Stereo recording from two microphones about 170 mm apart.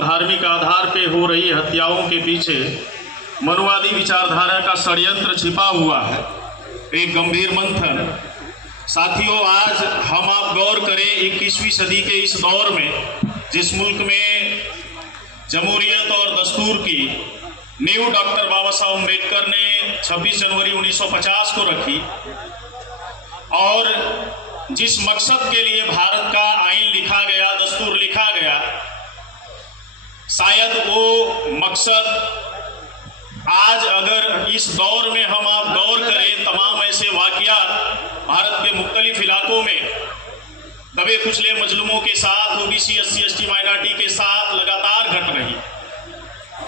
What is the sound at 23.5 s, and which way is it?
A man's voice, 55° right (ahead or behind).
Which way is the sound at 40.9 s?
55° right (ahead or behind).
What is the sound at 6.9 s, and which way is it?
A man's voice, 55° right (ahead or behind).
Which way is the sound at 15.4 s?
60° right (ahead or behind).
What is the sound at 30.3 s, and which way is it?
A man's voice, 55° right (ahead or behind).